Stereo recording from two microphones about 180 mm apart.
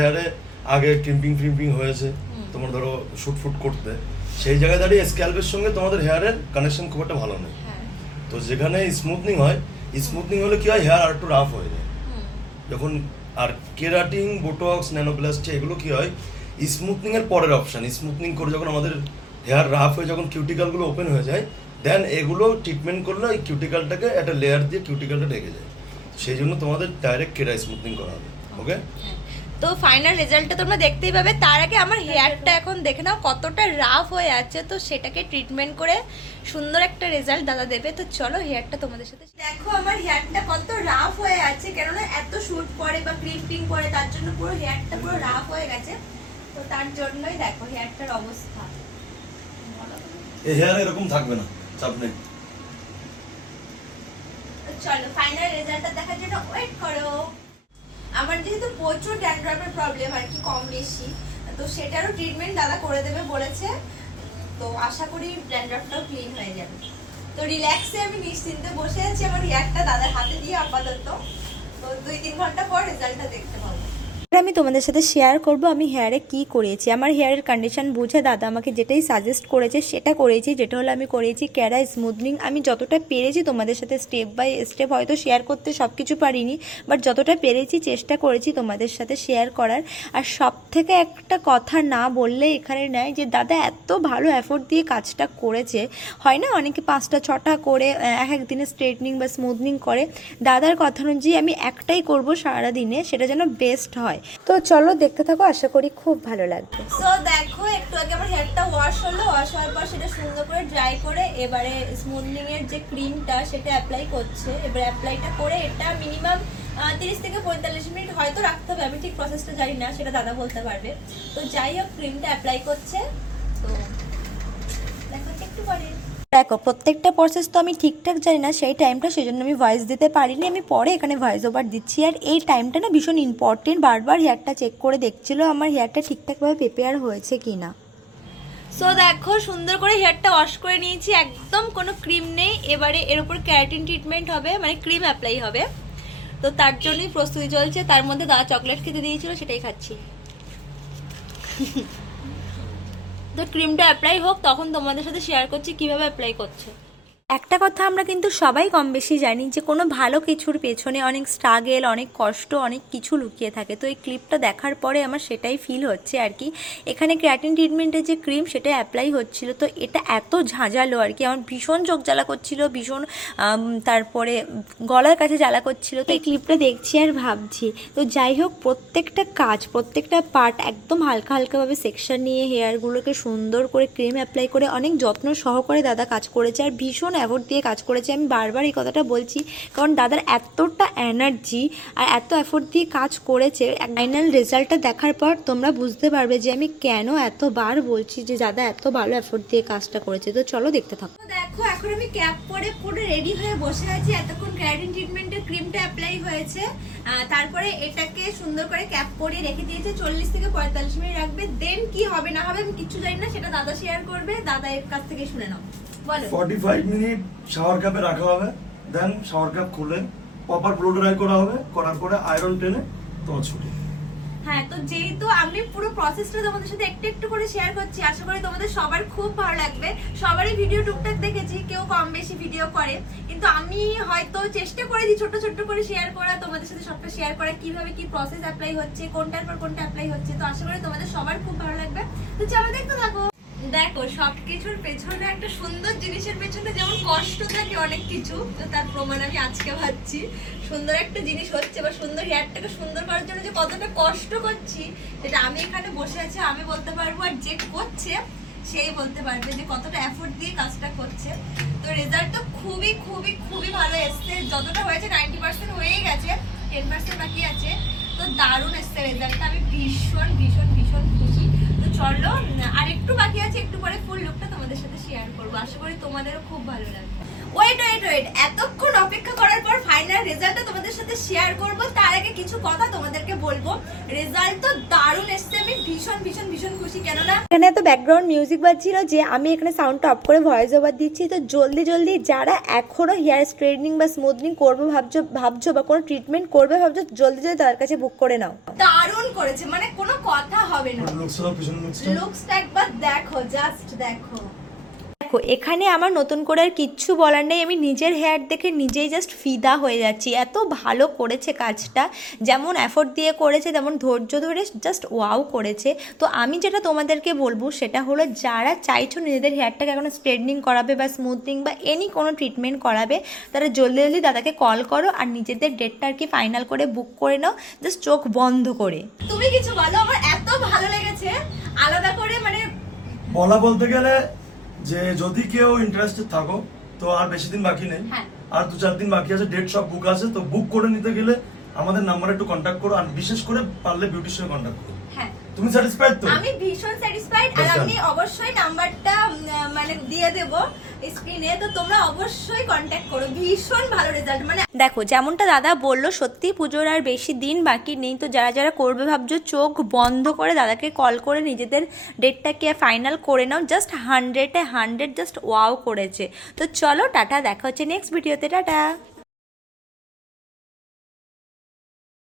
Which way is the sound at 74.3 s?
10° right (ahead or behind).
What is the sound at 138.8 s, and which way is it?
A woman's voice, 35° left (ahead or behind).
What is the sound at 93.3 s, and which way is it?
A woman's voice, centre (ahead or behind).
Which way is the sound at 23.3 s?
Centre (ahead or behind).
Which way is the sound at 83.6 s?
40° left (ahead or behind).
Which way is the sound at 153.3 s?
35° left (ahead or behind).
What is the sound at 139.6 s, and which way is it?
Speech, 35° left (ahead or behind).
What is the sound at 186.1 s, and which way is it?
A woman's voice, 5° left (ahead or behind).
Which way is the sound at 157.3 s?
10° right (ahead or behind).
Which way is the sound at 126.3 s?
15° right (ahead or behind).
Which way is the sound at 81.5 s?
10° right (ahead or behind).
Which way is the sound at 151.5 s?
35° left (ahead or behind).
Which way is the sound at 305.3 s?
10° right (ahead or behind).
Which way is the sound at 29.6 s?
45° left (ahead or behind).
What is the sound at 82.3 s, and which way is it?
A woman's voice, centre (ahead or behind).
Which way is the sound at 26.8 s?
Centre (ahead or behind).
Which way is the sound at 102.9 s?
40° left (ahead or behind).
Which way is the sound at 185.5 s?
5° right (ahead or behind).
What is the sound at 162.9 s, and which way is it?
A woman's voice, centre (ahead or behind).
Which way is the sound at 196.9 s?
10° right (ahead or behind).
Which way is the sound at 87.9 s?
10° right (ahead or behind).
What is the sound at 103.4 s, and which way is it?
A woman's voice, centre (ahead or behind).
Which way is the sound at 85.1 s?
Centre (ahead or behind).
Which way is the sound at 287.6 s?
5° right (ahead or behind).